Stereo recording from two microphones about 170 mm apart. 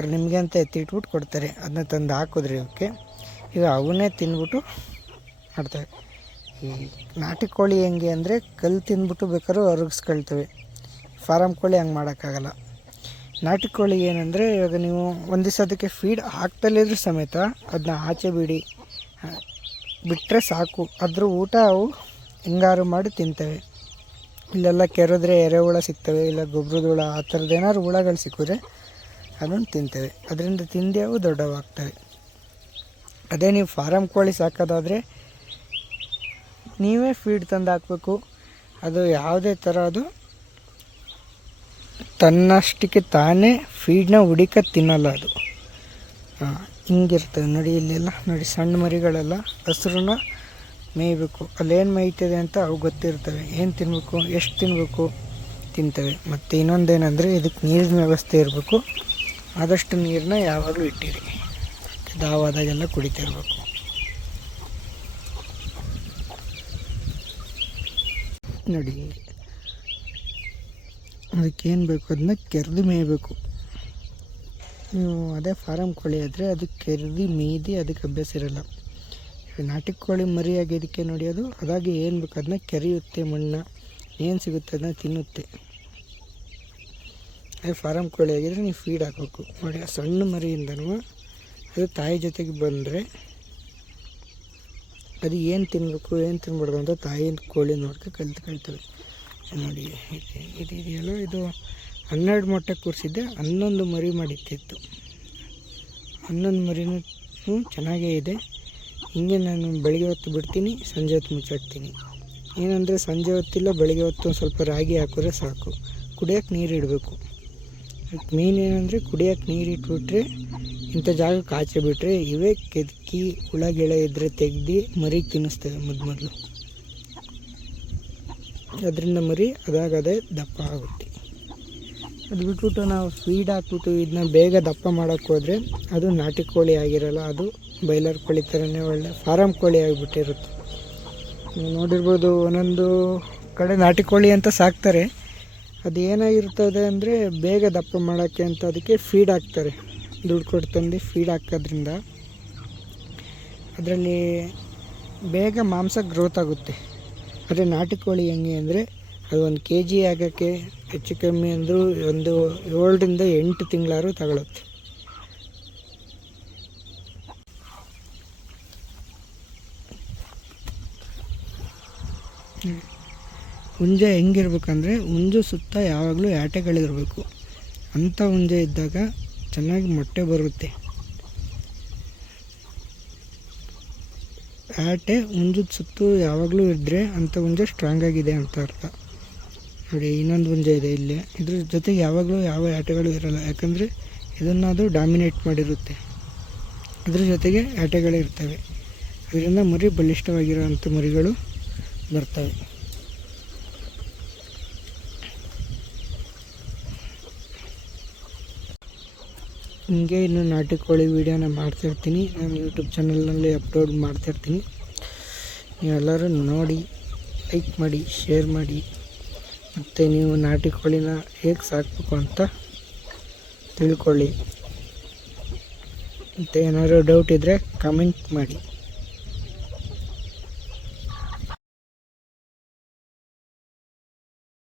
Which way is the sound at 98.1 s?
25° right (ahead or behind).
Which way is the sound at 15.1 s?
Centre (ahead or behind).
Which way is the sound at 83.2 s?
5° left (ahead or behind).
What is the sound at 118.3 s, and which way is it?
Speech, 10° right (ahead or behind).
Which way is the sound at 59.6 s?
15° right (ahead or behind).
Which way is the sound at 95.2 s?
15° right (ahead or behind).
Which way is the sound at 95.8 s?
5° right (ahead or behind).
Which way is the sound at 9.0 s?
5° right (ahead or behind).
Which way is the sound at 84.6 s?
10° right (ahead or behind).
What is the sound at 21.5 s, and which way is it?
Speech, 20° right (ahead or behind).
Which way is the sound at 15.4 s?
15° right (ahead or behind).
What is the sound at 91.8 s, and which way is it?
Speech, 15° right (ahead or behind).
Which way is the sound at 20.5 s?
10° left (ahead or behind).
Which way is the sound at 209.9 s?
5° right (ahead or behind).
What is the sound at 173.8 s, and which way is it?
Speech, centre (ahead or behind).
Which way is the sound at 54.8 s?
10° left (ahead or behind).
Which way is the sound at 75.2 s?
5° right (ahead or behind).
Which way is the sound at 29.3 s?
15° right (ahead or behind).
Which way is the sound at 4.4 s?
10° left (ahead or behind).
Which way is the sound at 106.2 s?
5° right (ahead or behind).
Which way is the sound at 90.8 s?
Centre (ahead or behind).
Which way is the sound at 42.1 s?
5° right (ahead or behind).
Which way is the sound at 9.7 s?
20° right (ahead or behind).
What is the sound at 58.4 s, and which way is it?
Speech, centre (ahead or behind).